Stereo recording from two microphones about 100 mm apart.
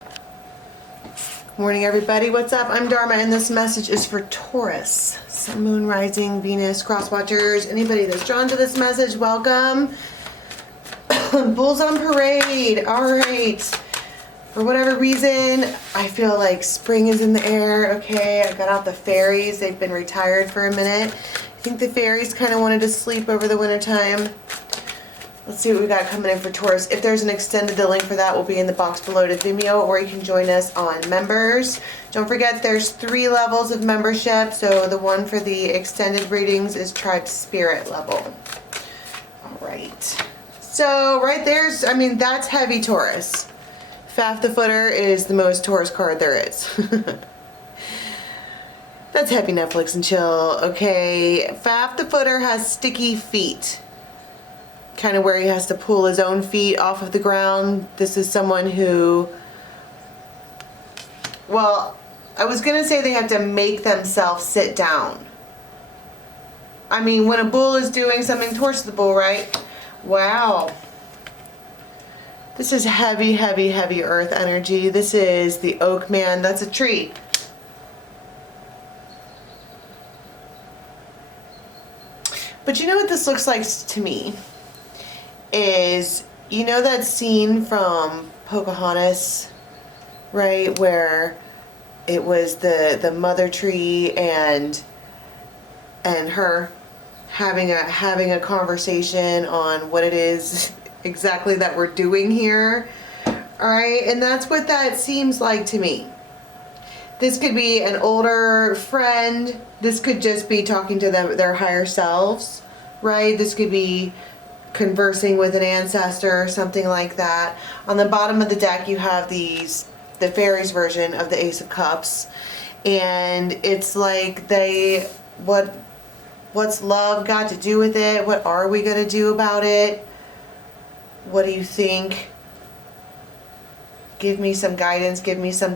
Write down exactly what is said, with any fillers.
Morning, everybody. What's up? I'm Dharma, and this message is for Taurus, Sun, Moon, Rising, Venus, Cross Watchers. Anybody that's drawn to this message, welcome. Bulls on parade. All right. For whatever reason, I feel like spring is in the air. Okay, I got out the fairies. They've been retired for a minute. I think the fairies kind of wanted to sleep over the winter time. Let's see what we got coming in for Taurus. If there's an extended, the link for that will be in the box below to Vimeo, or you can join us on members. Don't forget there's three levels of membership. So the one for the extended readings is Tribe Spirit level. All right. So right there's, I mean, that's heavy Taurus. Faf the Footer is the most Taurus card there is. That's heavy Netflix and chill. Okay. Faf the Footer has sticky feet. Kind of where he has to pull his own feet off of the ground. This is someone who, well, I was going to say they have to make themselves sit down. I mean, when a bull is doing something towards the bull, right? Wow. This is heavy, heavy, heavy earth energy. This is the oak man. That's a tree. But you know what this looks like to me? Is, you know that scene from Pocahontas, right, where it was the the mother tree and and her having a having a conversation on what it is exactly that we're doing here. All right, and that's what that seems like to me. This could be an older friend. This could just be talking to them, their higher selves, right? This could be conversing with an ancestor or something like that. On the bottom of the deck you have these the fairies version of the Ace of Cups, and it's like they what what's love got to do with it? What are we going to do about it? What do you think? Give me some guidance, give me some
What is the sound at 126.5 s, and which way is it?
A woman's voice, 30° left (ahead or behind).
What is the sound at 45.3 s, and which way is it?
Speech, 45° left (ahead or behind).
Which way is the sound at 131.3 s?
30° left (ahead or behind).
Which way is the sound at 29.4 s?
20° left (ahead or behind).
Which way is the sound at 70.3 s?
25° left (ahead or behind).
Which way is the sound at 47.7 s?
45° left (ahead or behind).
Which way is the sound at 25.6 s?
30° left (ahead or behind).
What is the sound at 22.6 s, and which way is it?
A woman's voice, 35° left (ahead or behind).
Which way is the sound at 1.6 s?
45° left (ahead or behind).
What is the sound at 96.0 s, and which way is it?
Speech, 40° left (ahead or behind).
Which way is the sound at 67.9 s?
25° left (ahead or behind).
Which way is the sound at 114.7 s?
45° left (ahead or behind).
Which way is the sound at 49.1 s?
45° left (ahead or behind).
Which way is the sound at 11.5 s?
30° left (ahead or behind).